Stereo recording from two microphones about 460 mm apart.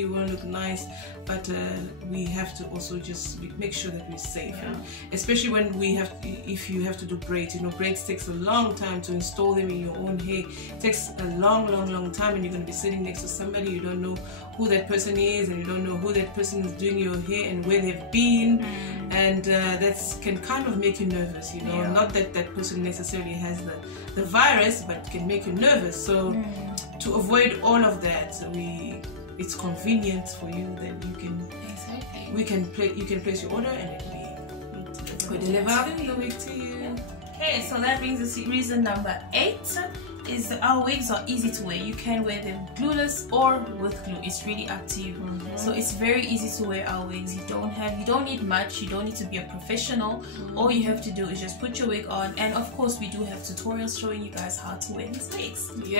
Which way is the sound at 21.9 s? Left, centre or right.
Right.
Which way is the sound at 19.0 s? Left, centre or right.
Right.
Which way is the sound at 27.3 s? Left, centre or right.
Right.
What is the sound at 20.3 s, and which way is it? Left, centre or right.
Speech, right.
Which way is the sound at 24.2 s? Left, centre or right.
Right.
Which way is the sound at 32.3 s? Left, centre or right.
Right.